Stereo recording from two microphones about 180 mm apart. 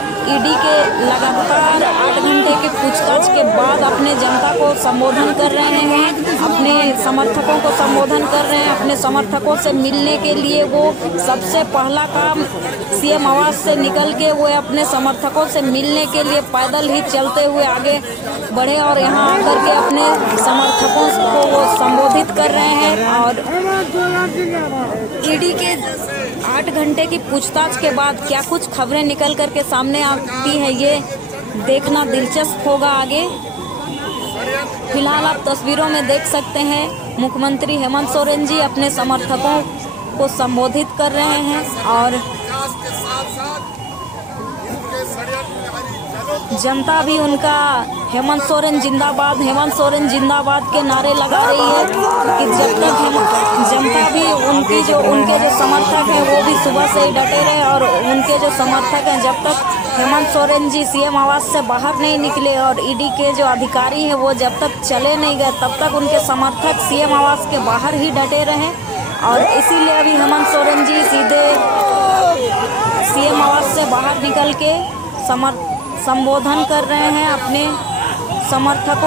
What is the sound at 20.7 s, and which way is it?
Speech, 30° left (ahead or behind).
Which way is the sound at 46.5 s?
15° right (ahead or behind).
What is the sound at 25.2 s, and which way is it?
Speech, 45° right (ahead or behind).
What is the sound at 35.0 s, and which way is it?
Speech, 25° right (ahead or behind).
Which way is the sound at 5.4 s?
25° right (ahead or behind).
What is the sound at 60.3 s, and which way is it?
Speech, 20° right (ahead or behind).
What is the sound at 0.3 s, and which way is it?
Speech, 25° right (ahead or behind).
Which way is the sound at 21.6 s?
20° right (ahead or behind).